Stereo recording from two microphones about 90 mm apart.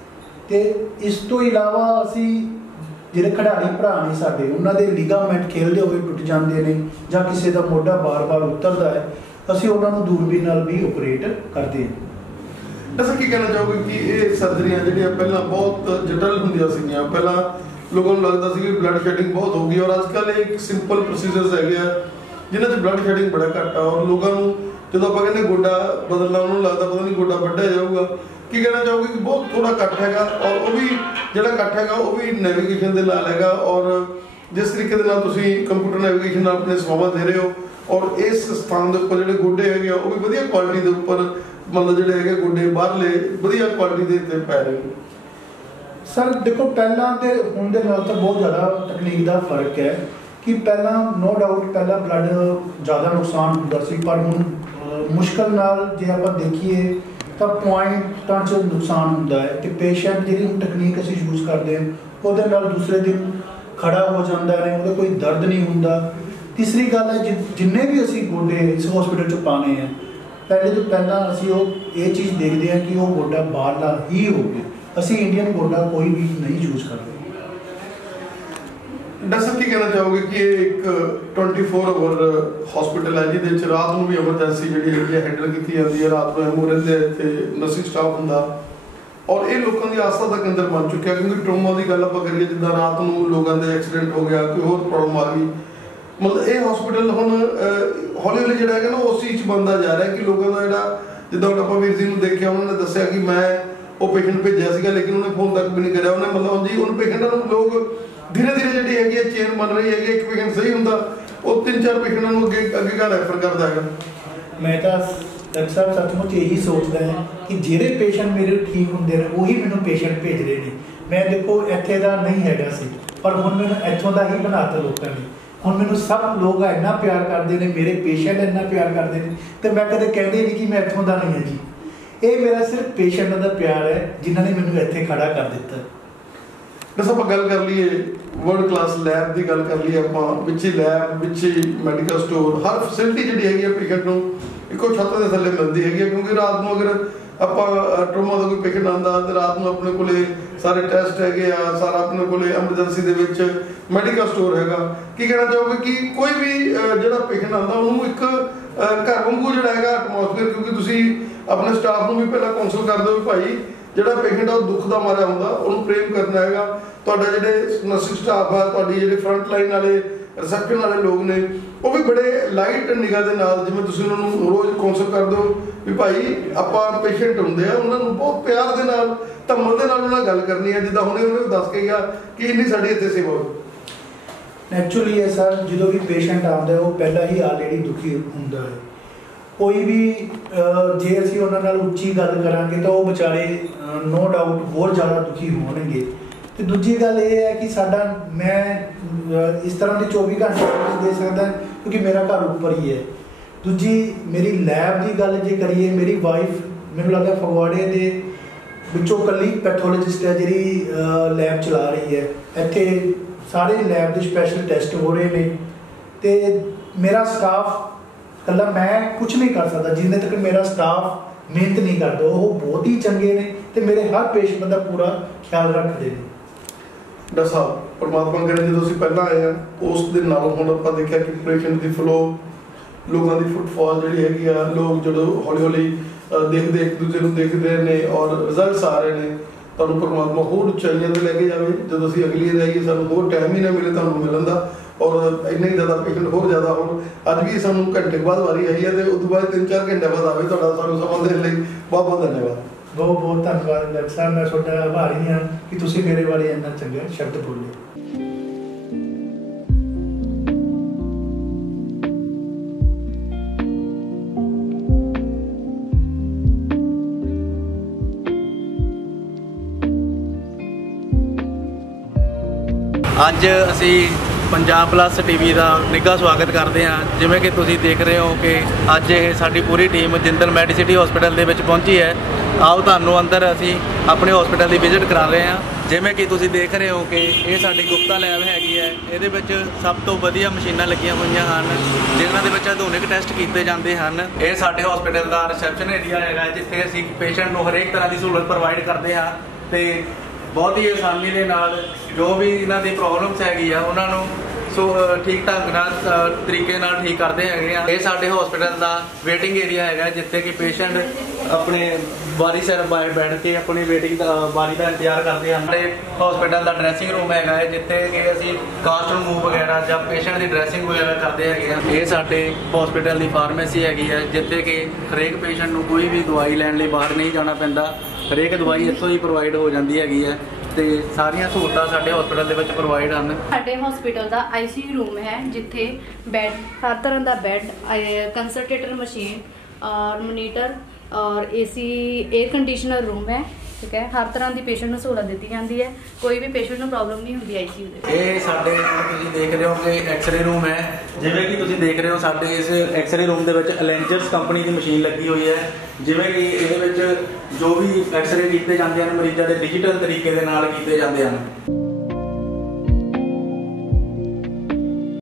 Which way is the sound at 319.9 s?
5° left (ahead or behind).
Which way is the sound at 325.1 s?
15° left (ahead or behind).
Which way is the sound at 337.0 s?
50° left (ahead or behind).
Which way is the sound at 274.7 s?
15° right (ahead or behind).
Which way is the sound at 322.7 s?
Centre (ahead or behind).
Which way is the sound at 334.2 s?
10° right (ahead or behind).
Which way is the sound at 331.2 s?
20° left (ahead or behind).